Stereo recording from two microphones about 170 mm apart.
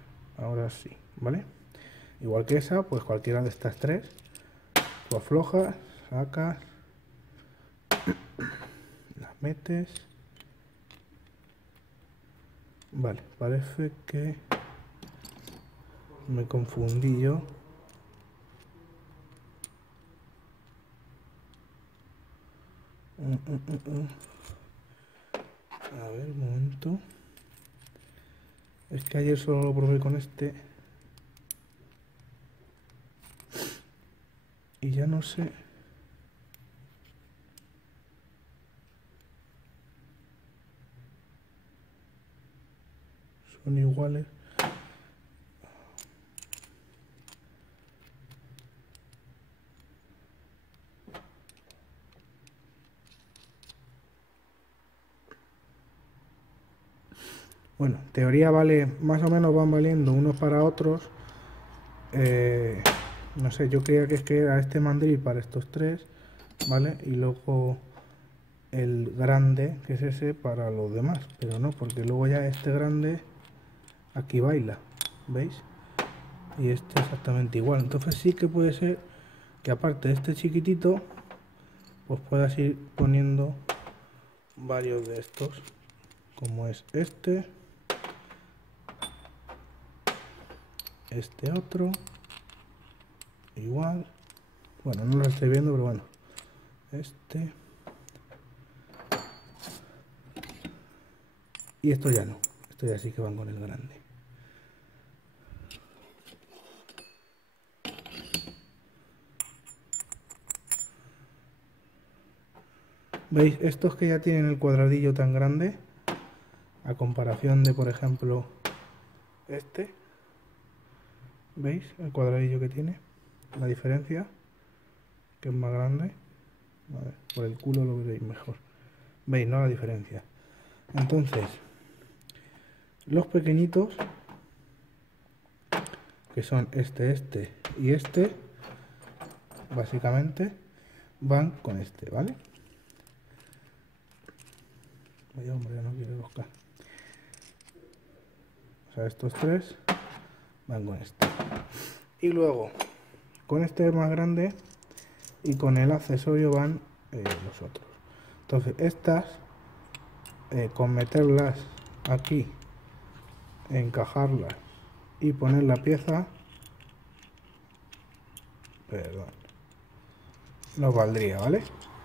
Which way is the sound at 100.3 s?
5° right (ahead or behind).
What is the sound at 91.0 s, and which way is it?
Speech, 35° right (ahead or behind).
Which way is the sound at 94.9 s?
25° right (ahead or behind).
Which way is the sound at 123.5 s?
20° right (ahead or behind).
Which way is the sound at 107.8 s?
10° right (ahead or behind).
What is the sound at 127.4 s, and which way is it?
Speech, 15° right (ahead or behind).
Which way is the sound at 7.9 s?
25° right (ahead or behind).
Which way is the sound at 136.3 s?
35° right (ahead or behind).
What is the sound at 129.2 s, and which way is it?
A man's voice, 10° right (ahead or behind).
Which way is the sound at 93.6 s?
35° right (ahead or behind).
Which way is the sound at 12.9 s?
25° right (ahead or behind).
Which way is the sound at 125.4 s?
15° right (ahead or behind).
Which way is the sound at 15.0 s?
5° right (ahead or behind).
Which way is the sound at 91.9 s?
20° right (ahead or behind).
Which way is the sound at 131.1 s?
35° right (ahead or behind).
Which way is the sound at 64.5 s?
20° right (ahead or behind).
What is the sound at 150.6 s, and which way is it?
Speech, 30° right (ahead or behind).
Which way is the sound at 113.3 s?
35° right (ahead or behind).